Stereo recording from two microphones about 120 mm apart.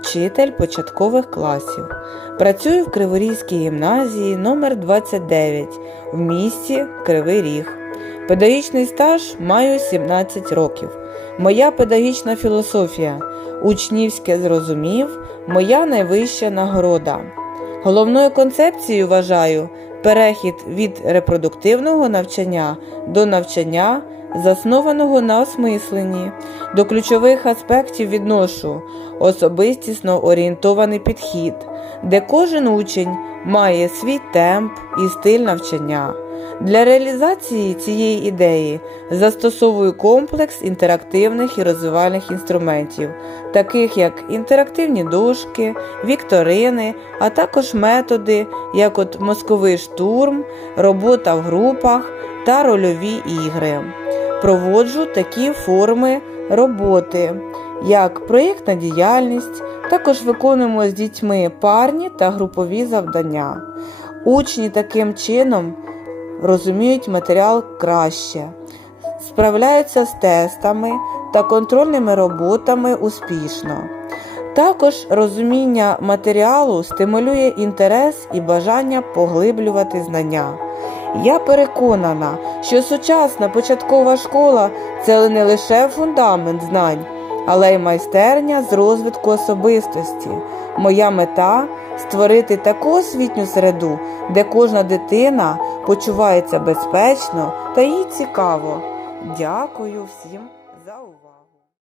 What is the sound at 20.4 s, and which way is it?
Speech, 60° right (ahead or behind).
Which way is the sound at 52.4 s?
55° right (ahead or behind).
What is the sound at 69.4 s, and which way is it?
Speech, 40° right (ahead or behind).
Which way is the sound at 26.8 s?
60° right (ahead or behind).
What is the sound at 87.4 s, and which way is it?
Speech, 30° right (ahead or behind).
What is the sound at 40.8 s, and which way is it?
Speech, 50° right (ahead or behind).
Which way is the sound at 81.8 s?
35° right (ahead or behind).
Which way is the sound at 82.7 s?
45° right (ahead or behind).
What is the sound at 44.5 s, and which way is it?
Speech, 60° right (ahead or behind).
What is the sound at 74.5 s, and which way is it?
Speech, 40° right (ahead or behind).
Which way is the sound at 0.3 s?
55° right (ahead or behind).